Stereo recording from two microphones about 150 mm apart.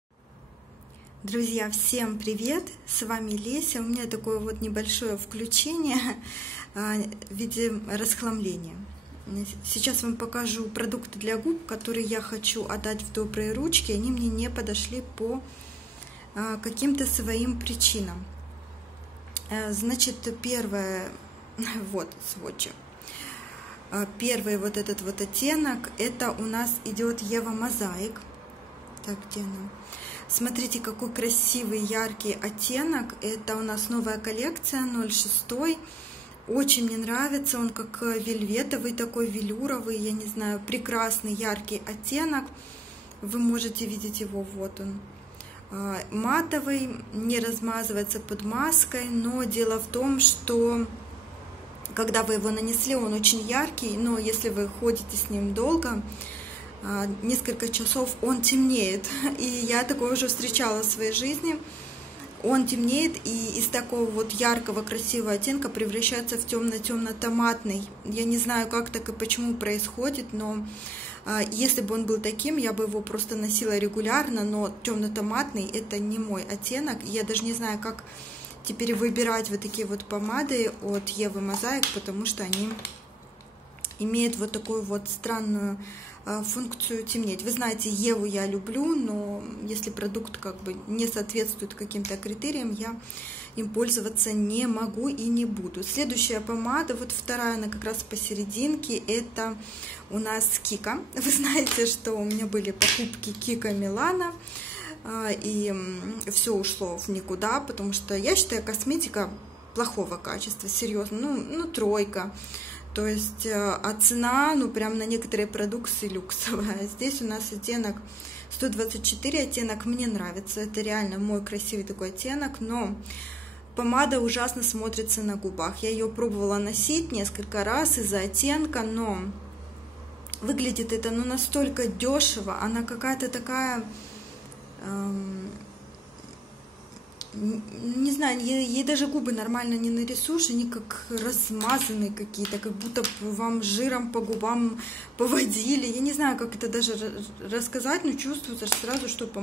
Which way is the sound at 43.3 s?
10° left (ahead or behind).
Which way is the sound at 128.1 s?
10° left (ahead or behind).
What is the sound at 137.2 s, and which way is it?
A woman's voice, 20° left (ahead or behind).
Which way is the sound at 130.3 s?
10° left (ahead or behind).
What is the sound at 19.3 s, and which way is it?
Speech, 15° left (ahead or behind).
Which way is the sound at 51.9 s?
10° left (ahead or behind).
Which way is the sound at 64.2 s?
10° left (ahead or behind).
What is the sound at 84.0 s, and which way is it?
Speech, 10° left (ahead or behind).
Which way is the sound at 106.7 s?
15° left (ahead or behind).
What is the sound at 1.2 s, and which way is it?
A woman's voice, 15° left (ahead or behind).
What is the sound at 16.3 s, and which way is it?
A woman's voice, 15° left (ahead or behind).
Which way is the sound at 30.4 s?
10° left (ahead or behind).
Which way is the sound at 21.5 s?
15° left (ahead or behind).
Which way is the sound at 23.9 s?
10° left (ahead or behind).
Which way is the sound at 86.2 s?
15° left (ahead or behind).